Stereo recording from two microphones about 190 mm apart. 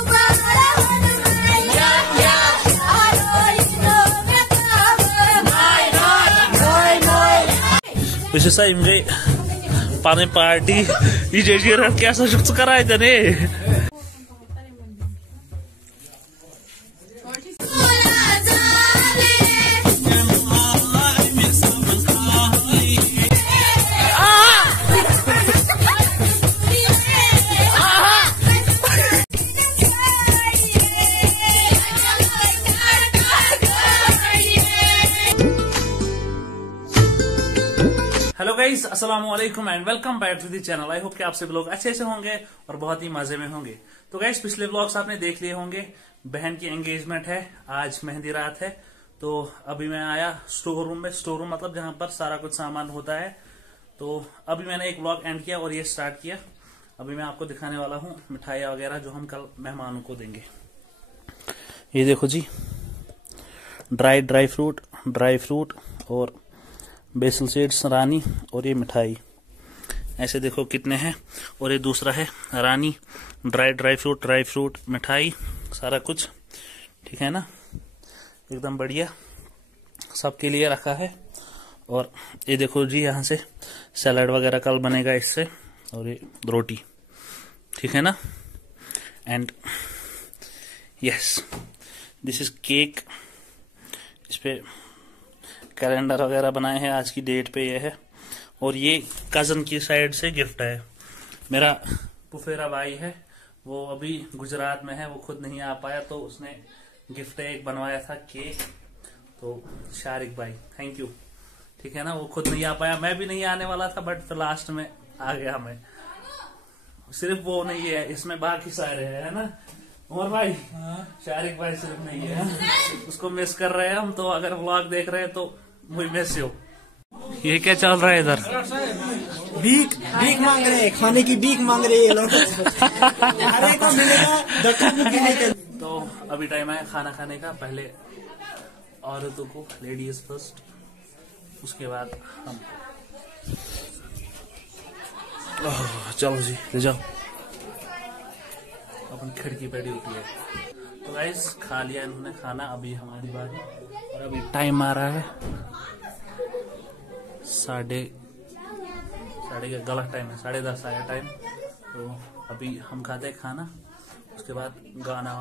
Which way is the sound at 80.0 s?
15° right (ahead or behind).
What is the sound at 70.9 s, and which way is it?
Speech, centre (ahead or behind).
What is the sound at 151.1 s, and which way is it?
A man's voice, 10° right (ahead or behind).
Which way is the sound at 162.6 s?
10° right (ahead or behind).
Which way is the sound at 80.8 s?
35° right (ahead or behind).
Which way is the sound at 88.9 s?
10° left (ahead or behind).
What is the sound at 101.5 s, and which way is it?
Speech, 30° right (ahead or behind).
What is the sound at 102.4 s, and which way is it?
Speech, 10° right (ahead or behind).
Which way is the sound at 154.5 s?
Centre (ahead or behind).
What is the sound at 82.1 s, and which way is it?
Speech, centre (ahead or behind).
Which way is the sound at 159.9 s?
10° right (ahead or behind).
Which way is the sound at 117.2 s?
10° right (ahead or behind).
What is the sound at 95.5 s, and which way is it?
Speech, centre (ahead or behind).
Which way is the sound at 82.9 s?
15° right (ahead or behind).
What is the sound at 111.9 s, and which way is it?
Speech, centre (ahead or behind).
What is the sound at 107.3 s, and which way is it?
Speech, 5° right (ahead or behind).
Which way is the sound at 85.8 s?
5° left (ahead or behind).